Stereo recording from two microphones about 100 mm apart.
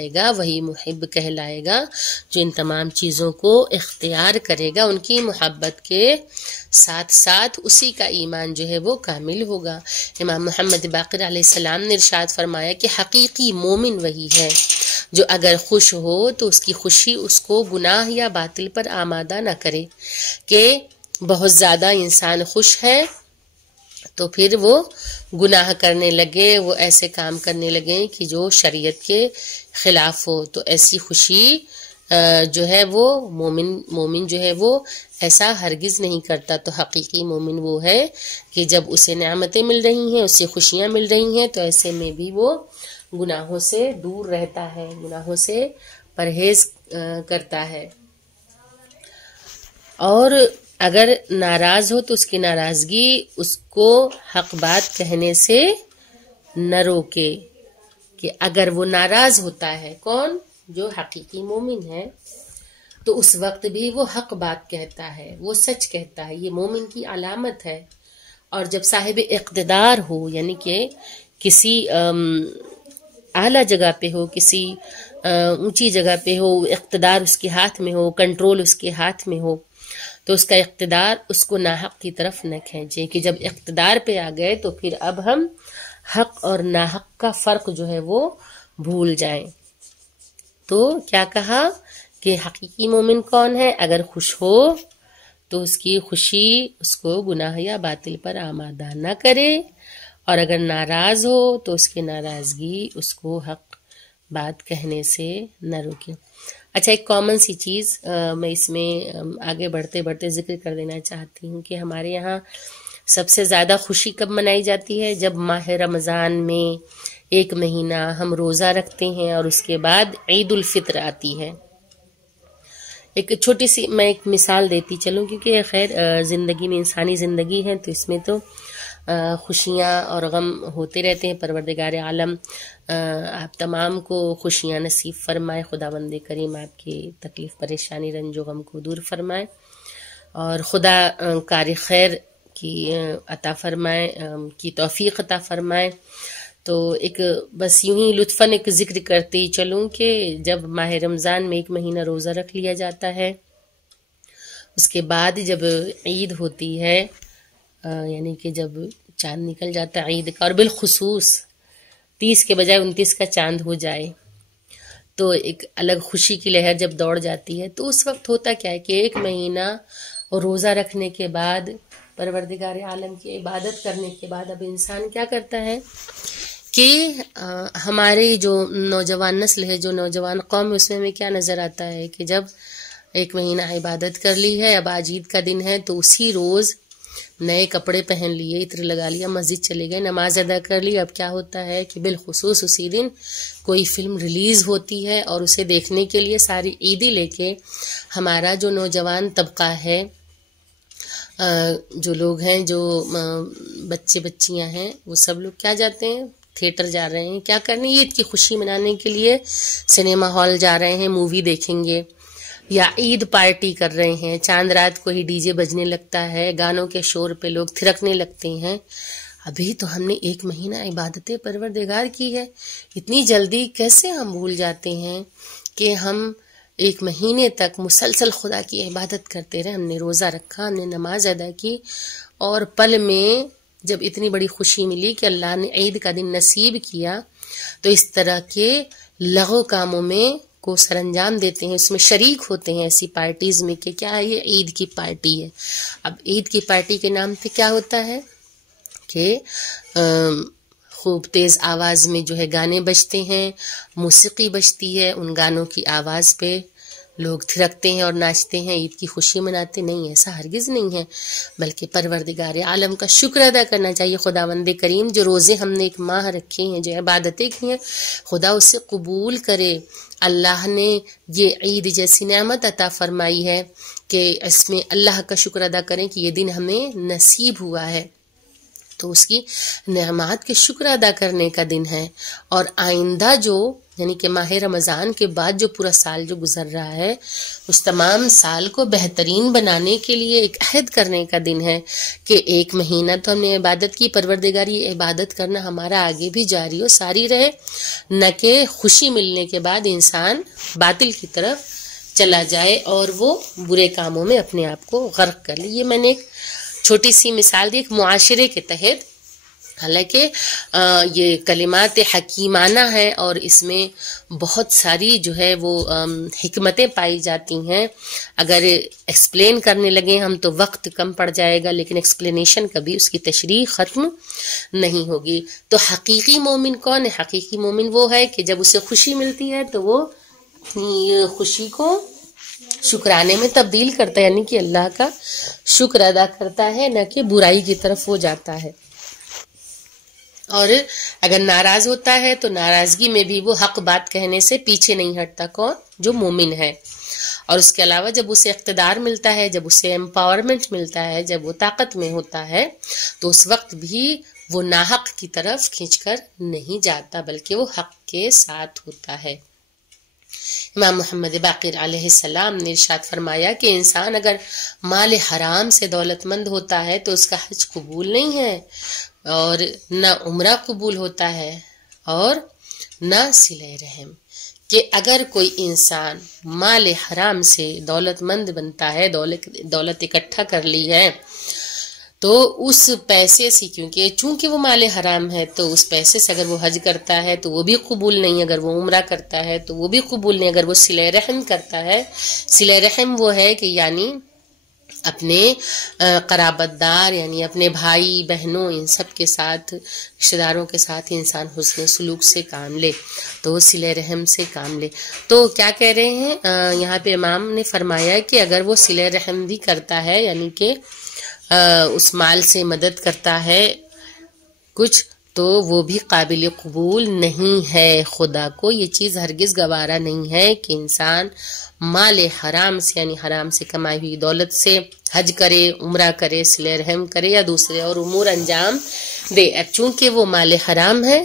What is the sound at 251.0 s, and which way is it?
Speech, 25° left (ahead or behind).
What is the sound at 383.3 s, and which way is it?
Speech, 40° left (ahead or behind).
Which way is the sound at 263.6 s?
35° left (ahead or behind).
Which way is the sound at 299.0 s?
45° left (ahead or behind).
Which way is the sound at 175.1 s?
25° left (ahead or behind).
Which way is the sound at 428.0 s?
15° left (ahead or behind).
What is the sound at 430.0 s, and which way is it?
Speech, 25° left (ahead or behind).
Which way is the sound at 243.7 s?
30° left (ahead or behind).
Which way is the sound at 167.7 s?
10° left (ahead or behind).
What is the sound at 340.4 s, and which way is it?
A woman's voice, 30° left (ahead or behind).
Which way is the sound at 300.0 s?
35° left (ahead or behind).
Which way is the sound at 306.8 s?
10° left (ahead or behind).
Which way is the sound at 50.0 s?
20° left (ahead or behind).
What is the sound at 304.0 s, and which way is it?
A woman's voice, 25° left (ahead or behind).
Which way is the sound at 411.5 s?
20° left (ahead or behind).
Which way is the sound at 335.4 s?
30° left (ahead or behind).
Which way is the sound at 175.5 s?
10° left (ahead or behind).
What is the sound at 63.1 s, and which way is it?
A woman's voice, 35° left (ahead or behind).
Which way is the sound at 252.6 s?
35° left (ahead or behind).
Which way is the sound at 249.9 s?
45° left (ahead or behind).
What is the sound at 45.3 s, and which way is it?
A woman's voice, 35° left (ahead or behind).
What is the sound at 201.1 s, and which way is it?
A woman's voice, 40° left (ahead or behind).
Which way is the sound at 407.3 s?
20° left (ahead or behind).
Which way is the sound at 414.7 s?
25° left (ahead or behind).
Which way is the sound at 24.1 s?
25° left (ahead or behind).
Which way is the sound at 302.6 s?
90° left.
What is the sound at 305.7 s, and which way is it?
Speech, 55° left (ahead or behind).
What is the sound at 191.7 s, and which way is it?
Speech, 30° left (ahead or behind).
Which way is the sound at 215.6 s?
25° left (ahead or behind).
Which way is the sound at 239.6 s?
25° left (ahead or behind).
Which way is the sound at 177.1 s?
30° left (ahead or behind).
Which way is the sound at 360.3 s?
40° left (ahead or behind).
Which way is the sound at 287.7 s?
40° left (ahead or behind).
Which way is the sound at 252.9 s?
25° left (ahead or behind).